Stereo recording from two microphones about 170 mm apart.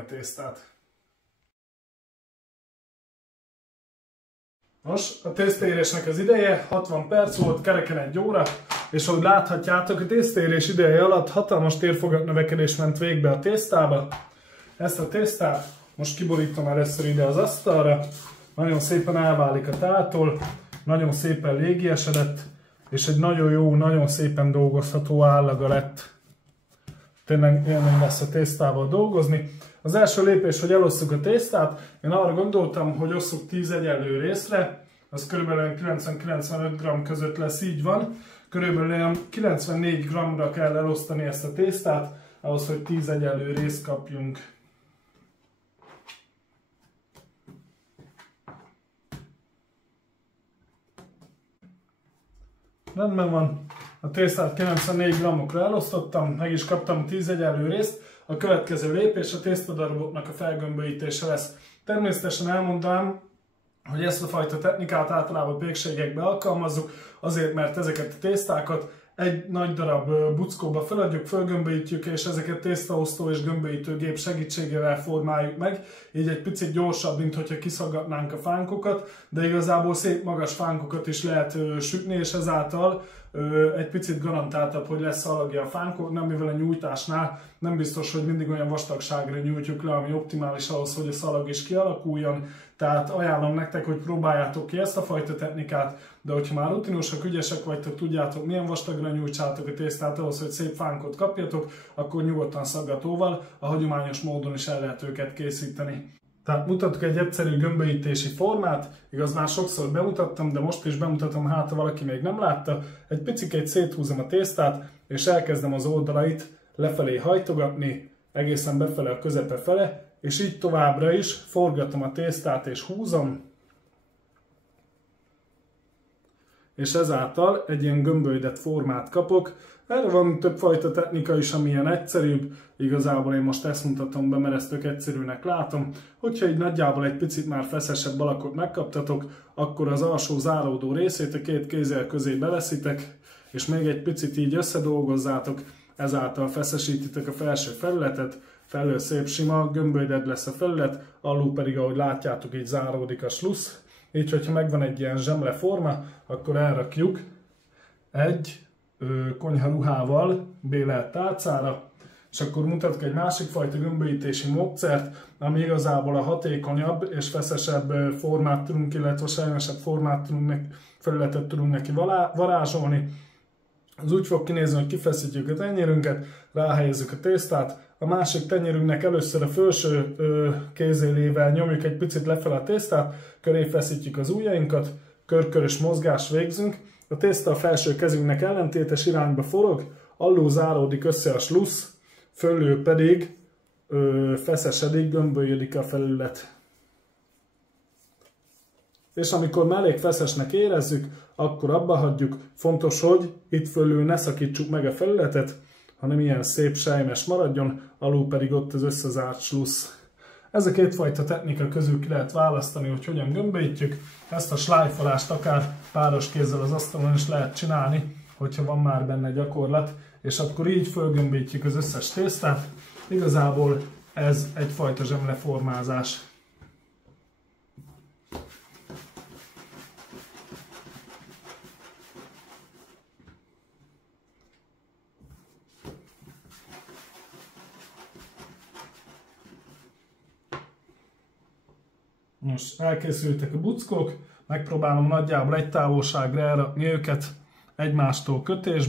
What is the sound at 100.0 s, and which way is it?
Speech, centre (ahead or behind).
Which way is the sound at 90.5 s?
5° right (ahead or behind).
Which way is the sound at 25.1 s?
Centre (ahead or behind).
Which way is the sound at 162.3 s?
15° left (ahead or behind).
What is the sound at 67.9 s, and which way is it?
Speech, centre (ahead or behind).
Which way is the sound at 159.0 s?
5° right (ahead or behind).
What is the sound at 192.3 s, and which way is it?
A man's voice, centre (ahead or behind).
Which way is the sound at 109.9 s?
Centre (ahead or behind).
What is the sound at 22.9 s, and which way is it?
Speech, 10° left (ahead or behind).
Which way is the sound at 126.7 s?
10° right (ahead or behind).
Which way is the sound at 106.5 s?
Centre (ahead or behind).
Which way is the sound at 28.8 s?
15° right (ahead or behind).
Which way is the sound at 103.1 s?
Centre (ahead or behind).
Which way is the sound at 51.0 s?
10° right (ahead or behind).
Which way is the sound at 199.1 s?
25° left (ahead or behind).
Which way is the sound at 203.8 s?
10° left (ahead or behind).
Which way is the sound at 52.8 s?
Centre (ahead or behind).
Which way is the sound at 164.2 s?
Centre (ahead or behind).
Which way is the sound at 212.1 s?
5° left (ahead or behind).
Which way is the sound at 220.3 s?
10° left (ahead or behind).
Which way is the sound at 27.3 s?
15° left (ahead or behind).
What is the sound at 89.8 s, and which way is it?
Speech, 5° right (ahead or behind).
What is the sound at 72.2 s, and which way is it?
Speech, centre (ahead or behind).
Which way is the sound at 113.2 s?
5° right (ahead or behind).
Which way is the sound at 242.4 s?
35° right (ahead or behind).